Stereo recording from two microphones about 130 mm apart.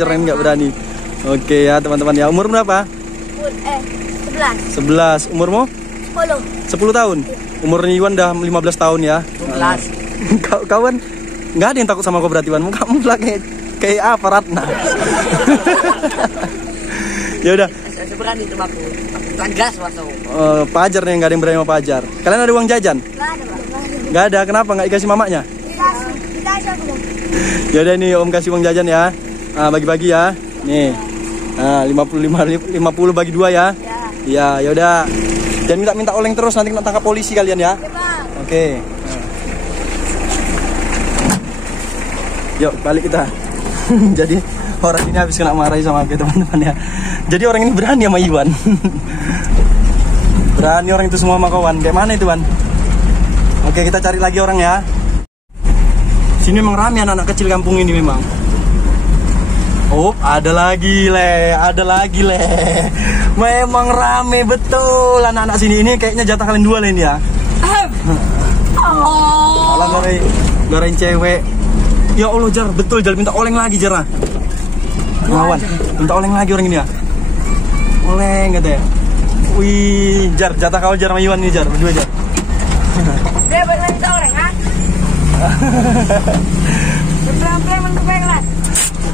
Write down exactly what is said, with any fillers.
Keren nggak berani. Oke ya teman-teman ya. Umur berapa? Eh, sebelas. sebelas. Umurmu? sepuluh. sepuluh tahun? Iya. Umur Iwan udah lima belas tahun ya? dua belas. Kawan, nggak ada yang takut sama kau berarti Iwan? Kamu kayak kayak apa Ratna? Ya udah. Saya berani sama aku. Gas masuk. Uh, Pajar nih, nggak ada yang berani sama Pajar. Kalian ada uang jajan? Nggak ada, Bang. Nggak ada. Kenapa nggak dikasih mamanya? Dikasih. Dikasih aku, Bang. Ya udah nih Om kasih uang jajan ya. Bagi-bagi ah, ya. Nih. Nah, lima puluh lima lima puluh bagi dua ya. Iya, ya udah. Jangan minta-minta oleng terus, nanti kena tangkap polisi kalian ya. Oke. Okay. Nah. Yuk, balik kita. Jadi orang ini habis kena marahi sama aku teman-teman ya. Jadi orang ini berani sama Iwan. Berani orang itu semua sama kawan. Kayak mana itu, Wan? Oke, kita cari lagi orang ya. Sini memang rame anak-anak kecil kampung ini memang. Oh, ada lagi le, ada lagi le. Memang rame betul anak-anak sini. Ini kayaknya jatah kalian dua le ini ya. Oh. Malah ngarain, ngarain cewek. Ya Allah Jar, betul Jar, minta oleng lagi Jar. Ngawan, minta oleng lagi orang ini ya. Oleng katanya. Wih, Jar, jatah kau Jar sama Iwan nih Jar, berdua Jar. Dia boleh minta oleng kan? Berapa-berapa minta oleng.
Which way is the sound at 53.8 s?
20° right (ahead or behind).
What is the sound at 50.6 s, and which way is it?
Speech, 20° right (ahead or behind).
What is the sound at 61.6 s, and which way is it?
Speech, 40° right (ahead or behind).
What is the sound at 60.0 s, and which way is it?
Speech, centre (ahead or behind).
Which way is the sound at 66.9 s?
20° right (ahead or behind).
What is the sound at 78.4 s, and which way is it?
Speech, 10° right (ahead or behind).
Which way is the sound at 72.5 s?
10° right (ahead or behind).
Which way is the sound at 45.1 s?
5° right (ahead or behind).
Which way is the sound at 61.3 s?
20° right (ahead or behind).